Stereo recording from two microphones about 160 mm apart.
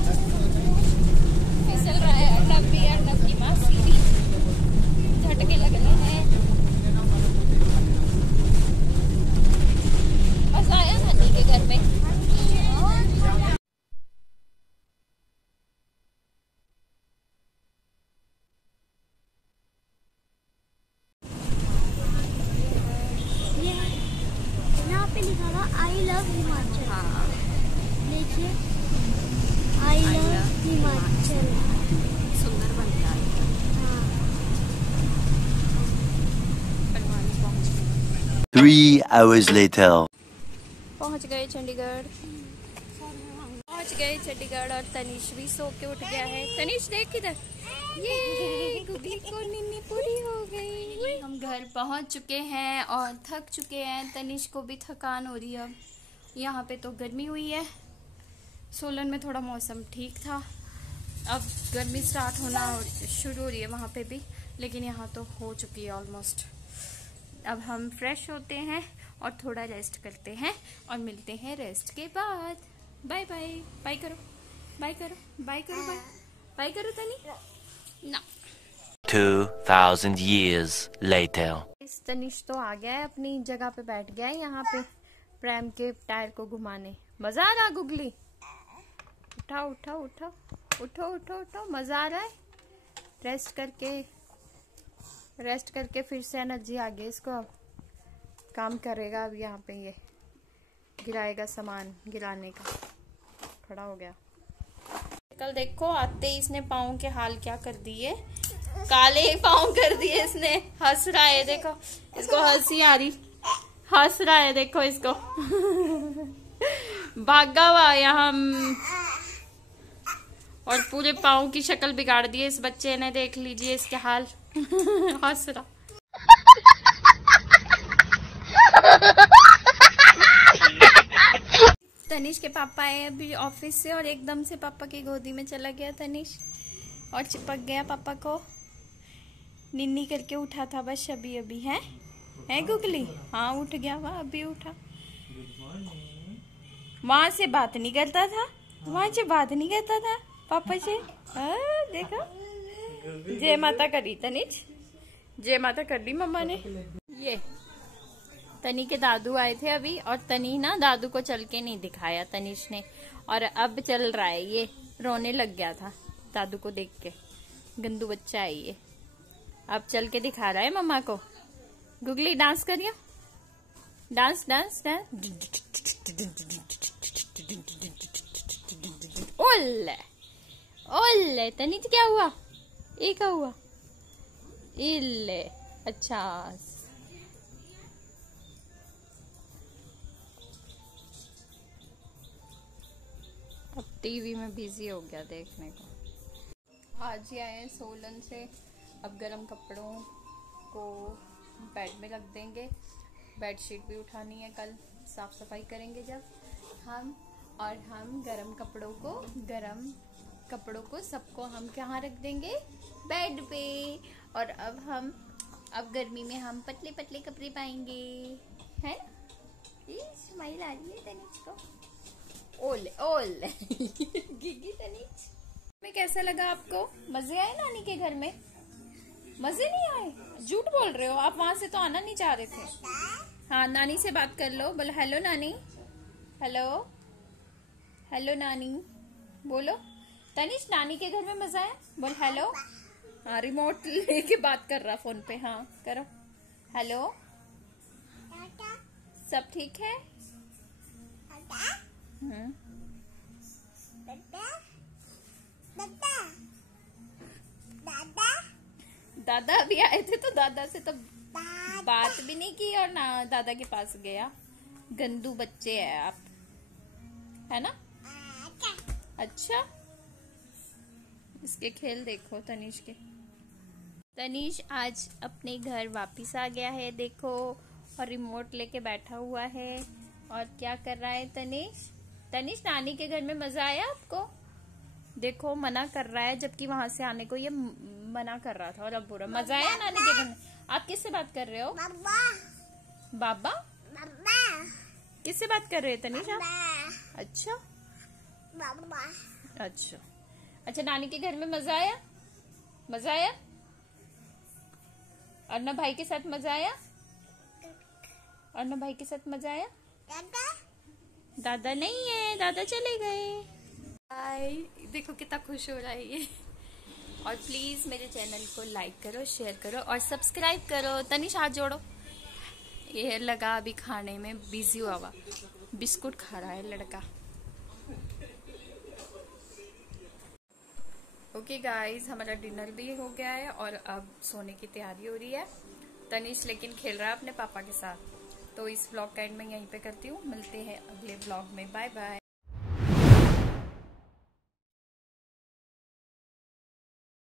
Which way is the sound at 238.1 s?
50° left (ahead or behind).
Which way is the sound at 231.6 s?
55° left (ahead or behind).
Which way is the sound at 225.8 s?
55° left (ahead or behind).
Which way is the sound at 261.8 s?
60° left (ahead or behind).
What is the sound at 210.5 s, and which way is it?
A woman's voice, centre (ahead or behind).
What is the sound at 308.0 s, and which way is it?
A woman's voice, centre (ahead or behind).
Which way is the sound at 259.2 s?
65° left (ahead or behind).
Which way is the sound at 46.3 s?
5° left (ahead or behind).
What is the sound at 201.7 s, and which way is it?
A woman's voice, 10° right (ahead or behind).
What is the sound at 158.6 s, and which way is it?
Speech, 15° right (ahead or behind).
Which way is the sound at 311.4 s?
10° right (ahead or behind).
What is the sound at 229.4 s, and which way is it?
Speech, 45° left (ahead or behind).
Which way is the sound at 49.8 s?
20° left (ahead or behind).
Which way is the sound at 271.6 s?
60° left (ahead or behind).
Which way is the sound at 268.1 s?
5° right (ahead or behind).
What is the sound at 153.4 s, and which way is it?
Speech, 10° right (ahead or behind).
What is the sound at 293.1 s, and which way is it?
Cat, 5° right (ahead or behind).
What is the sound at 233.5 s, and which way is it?
A woman's voice, 50° left (ahead or behind).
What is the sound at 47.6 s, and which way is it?
Children playing, 5° right (ahead or behind).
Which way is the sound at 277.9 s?
10° right (ahead or behind).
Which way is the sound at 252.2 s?
50° left (ahead or behind).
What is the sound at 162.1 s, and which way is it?
A woman's voice, 10° right (ahead or behind).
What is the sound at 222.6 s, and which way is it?
A child's voice, 10° left (ahead or behind).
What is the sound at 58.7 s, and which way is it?
A woman's voice, centre (ahead or behind).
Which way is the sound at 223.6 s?
25° left (ahead or behind).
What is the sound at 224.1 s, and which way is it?
Speech, 45° left (ahead or behind).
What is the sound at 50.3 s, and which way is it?
A woman's voice, 5° left (ahead or behind).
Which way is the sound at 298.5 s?
10° right (ahead or behind).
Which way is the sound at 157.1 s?
10° right (ahead or behind).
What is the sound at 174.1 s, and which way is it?
A woman's voice, 10° right (ahead or behind).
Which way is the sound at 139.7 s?
Centre (ahead or behind).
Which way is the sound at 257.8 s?
10° right (ahead or behind).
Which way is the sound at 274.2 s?
5° right (ahead or behind).